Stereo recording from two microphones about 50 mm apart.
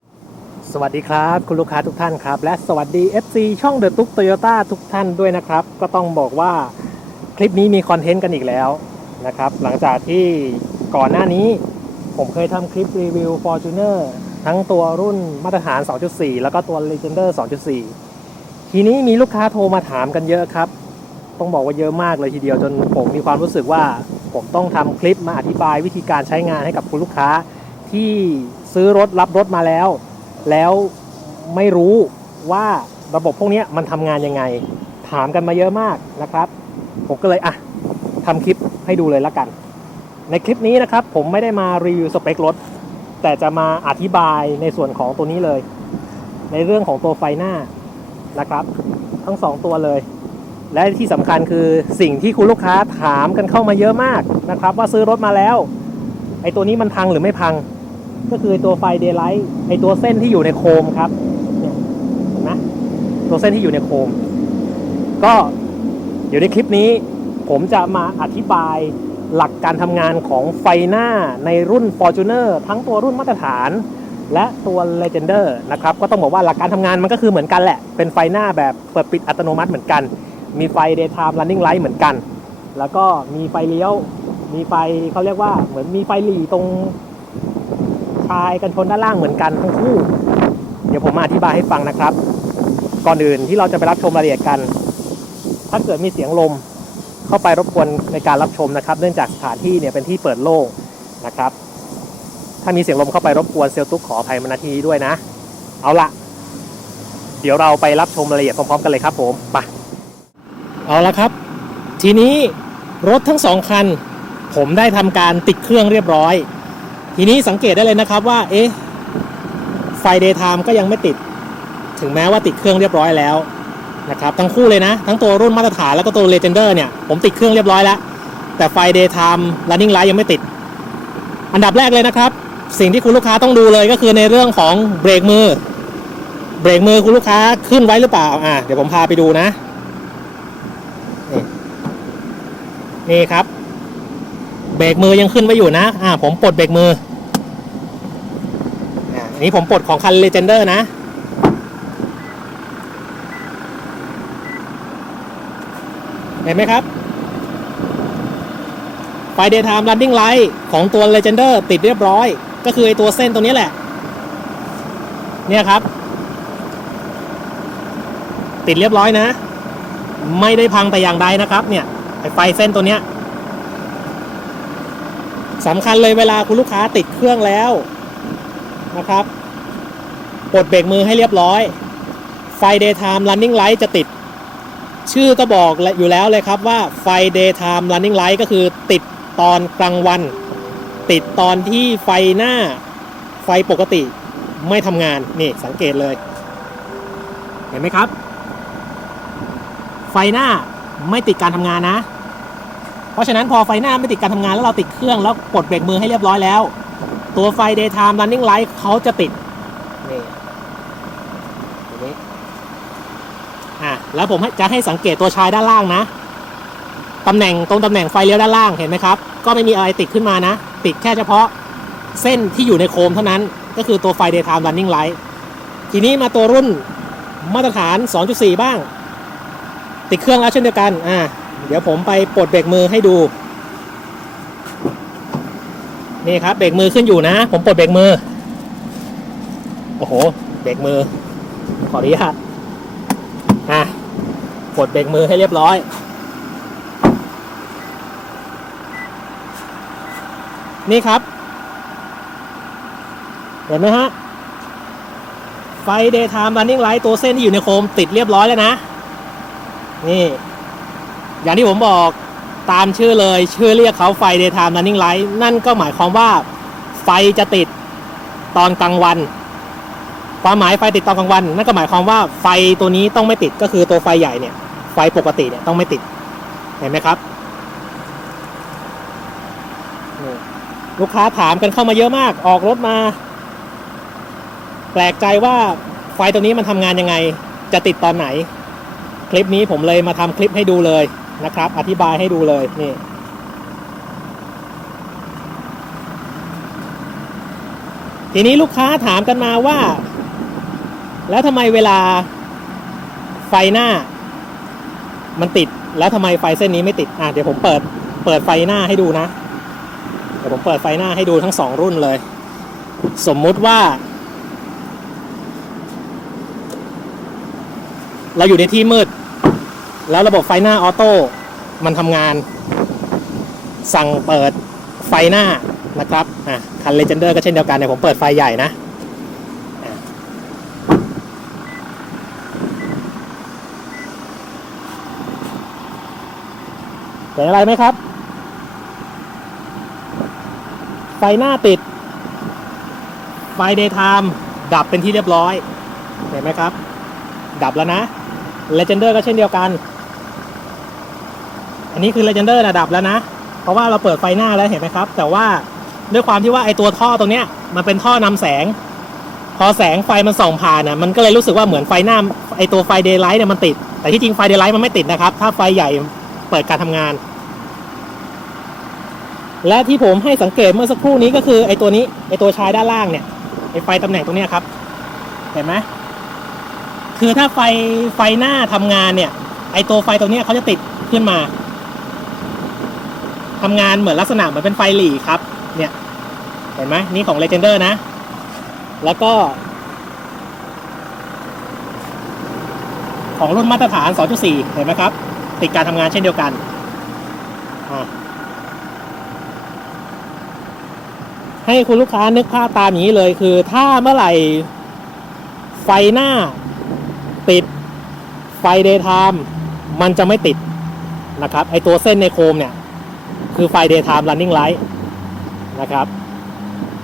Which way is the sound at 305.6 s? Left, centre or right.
Centre.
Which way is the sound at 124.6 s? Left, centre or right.
Centre.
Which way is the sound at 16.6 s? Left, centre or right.
Centre.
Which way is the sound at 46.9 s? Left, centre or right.
Right.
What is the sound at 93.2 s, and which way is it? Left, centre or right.
Speech, right.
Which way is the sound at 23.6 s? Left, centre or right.
Right.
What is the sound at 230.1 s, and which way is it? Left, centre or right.
Speech, centre.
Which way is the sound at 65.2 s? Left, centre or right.
Centre.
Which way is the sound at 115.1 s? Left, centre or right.
Centre.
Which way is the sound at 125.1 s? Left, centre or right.
Left.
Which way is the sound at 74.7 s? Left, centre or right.
Right.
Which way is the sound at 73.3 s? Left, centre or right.
Right.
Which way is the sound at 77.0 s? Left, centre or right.
Right.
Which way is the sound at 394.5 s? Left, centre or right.
Centre.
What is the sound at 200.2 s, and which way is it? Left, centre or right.
Speech, centre.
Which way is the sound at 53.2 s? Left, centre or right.
Right.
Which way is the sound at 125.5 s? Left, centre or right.
Centre.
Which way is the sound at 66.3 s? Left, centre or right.
Right.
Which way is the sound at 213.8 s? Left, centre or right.
Centre.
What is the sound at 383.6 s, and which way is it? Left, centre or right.
Speech, centre.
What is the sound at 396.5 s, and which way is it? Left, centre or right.
Speech, centre.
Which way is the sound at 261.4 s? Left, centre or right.
Centre.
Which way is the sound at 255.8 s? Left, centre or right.
Centre.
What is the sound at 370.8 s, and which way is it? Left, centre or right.
Speech, centre.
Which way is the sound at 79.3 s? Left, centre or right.
Right.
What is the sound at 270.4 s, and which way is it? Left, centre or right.
A man's voice, centre.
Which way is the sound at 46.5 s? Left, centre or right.
Right.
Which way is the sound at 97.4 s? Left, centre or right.
Centre.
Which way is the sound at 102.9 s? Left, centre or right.
Right.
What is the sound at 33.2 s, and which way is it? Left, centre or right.
Speech, right.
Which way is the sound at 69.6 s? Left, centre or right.
Centre.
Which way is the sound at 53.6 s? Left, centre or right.
Right.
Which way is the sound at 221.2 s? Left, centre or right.
Centre.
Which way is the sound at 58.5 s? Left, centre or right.
Right.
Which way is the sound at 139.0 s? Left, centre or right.
Centre.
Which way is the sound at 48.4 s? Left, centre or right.
Right.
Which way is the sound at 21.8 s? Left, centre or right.
Right.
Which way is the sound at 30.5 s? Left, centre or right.
Right.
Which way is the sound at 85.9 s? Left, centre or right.
Right.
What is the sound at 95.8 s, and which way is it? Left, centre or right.
Speech, right.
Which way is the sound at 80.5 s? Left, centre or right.
Right.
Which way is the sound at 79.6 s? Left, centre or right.
Right.